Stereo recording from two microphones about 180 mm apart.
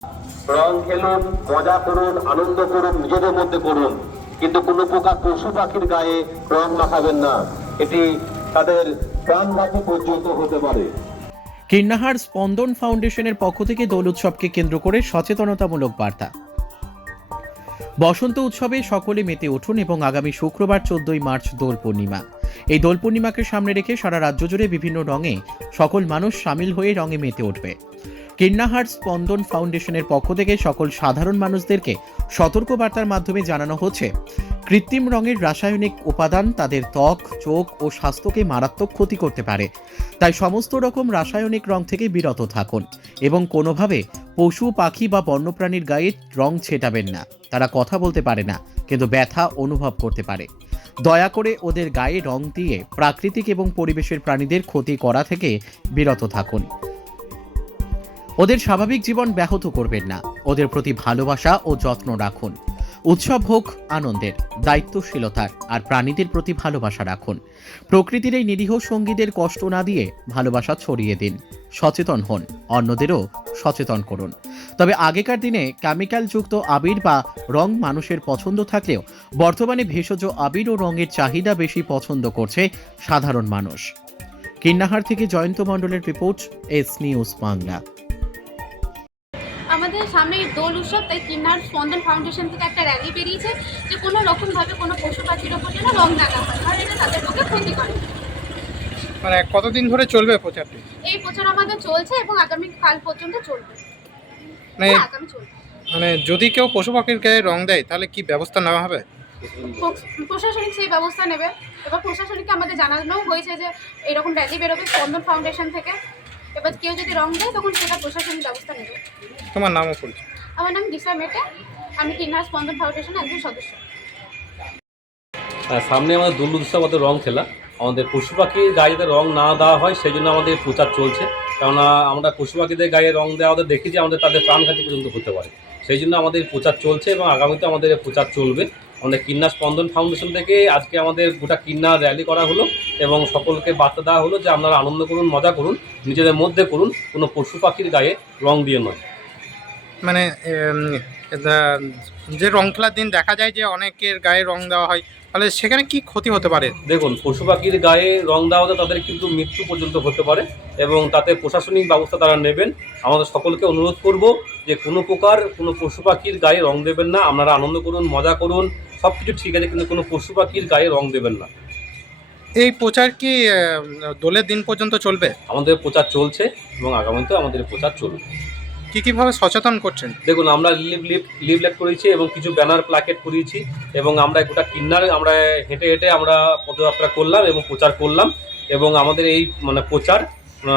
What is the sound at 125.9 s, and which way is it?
Speech, 30° left (ahead or behind).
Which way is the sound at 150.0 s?
Centre (ahead or behind).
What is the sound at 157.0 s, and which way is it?
A man's voice, 20° left (ahead or behind).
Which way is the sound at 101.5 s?
30° left (ahead or behind).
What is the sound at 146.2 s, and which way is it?
A man's voice, 30° left (ahead or behind).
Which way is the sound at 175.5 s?
25° left (ahead or behind).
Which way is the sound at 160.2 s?
20° left (ahead or behind).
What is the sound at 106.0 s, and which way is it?
Speech, centre (ahead or behind).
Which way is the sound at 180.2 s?
20° left (ahead or behind).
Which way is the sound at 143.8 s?
30° left (ahead or behind).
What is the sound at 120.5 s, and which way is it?
Speech, 30° left (ahead or behind).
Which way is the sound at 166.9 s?
20° left (ahead or behind).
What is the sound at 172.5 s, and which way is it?
Speech, centre (ahead or behind).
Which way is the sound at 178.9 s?
Centre (ahead or behind).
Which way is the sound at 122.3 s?
30° left (ahead or behind).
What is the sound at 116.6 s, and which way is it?
A woman's voice, 25° left (ahead or behind).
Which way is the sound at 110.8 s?
30° left (ahead or behind).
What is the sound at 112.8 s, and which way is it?
Speech, 35° left (ahead or behind).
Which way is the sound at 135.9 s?
30° left (ahead or behind).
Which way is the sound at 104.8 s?
Centre (ahead or behind).